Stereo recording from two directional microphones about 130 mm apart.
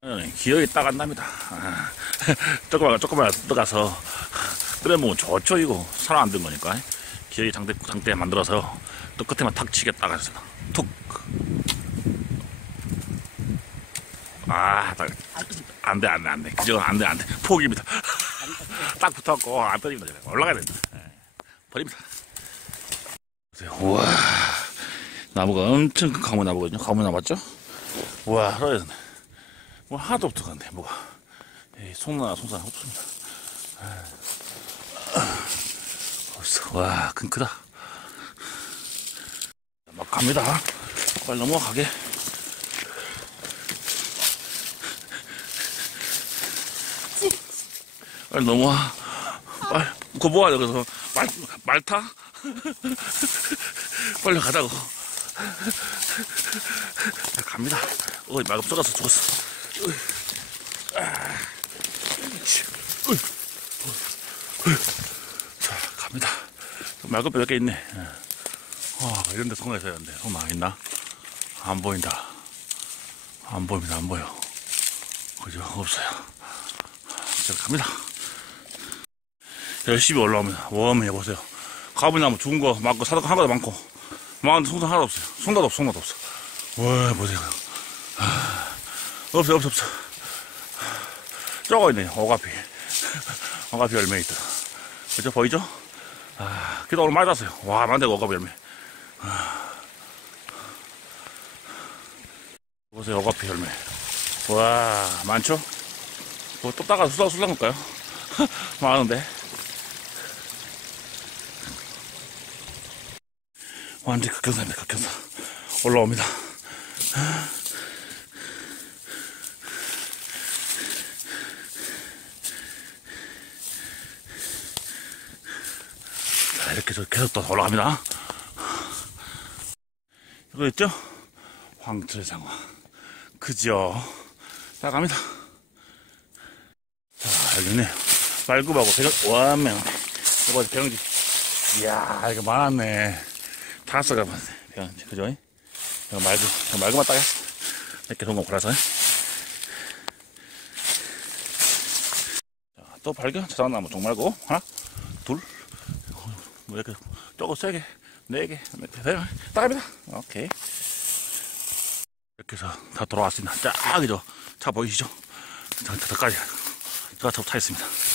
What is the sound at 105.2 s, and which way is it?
Speech, 20° left (ahead or behind).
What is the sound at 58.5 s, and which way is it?
Speech, centre (ahead or behind).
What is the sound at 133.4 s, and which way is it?
Speech, 5° right (ahead or behind).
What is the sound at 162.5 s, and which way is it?
Speech, 5° left (ahead or behind).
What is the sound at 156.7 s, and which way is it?
Speech, 15° left (ahead or behind).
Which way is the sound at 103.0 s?
5° left (ahead or behind).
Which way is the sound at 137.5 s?
5° right (ahead or behind).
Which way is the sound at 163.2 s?
10° right (ahead or behind).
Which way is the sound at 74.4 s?
60° right (ahead or behind).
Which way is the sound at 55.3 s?
10° right (ahead or behind).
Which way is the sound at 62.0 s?
30° right (ahead or behind).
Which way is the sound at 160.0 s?
15° left (ahead or behind).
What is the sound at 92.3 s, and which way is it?
Snake, 15° left (ahead or behind).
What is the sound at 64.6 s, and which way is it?
Speech, 20° right (ahead or behind).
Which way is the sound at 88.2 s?
5° left (ahead or behind).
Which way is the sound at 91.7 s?
10° left (ahead or behind).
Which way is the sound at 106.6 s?
10° left (ahead or behind).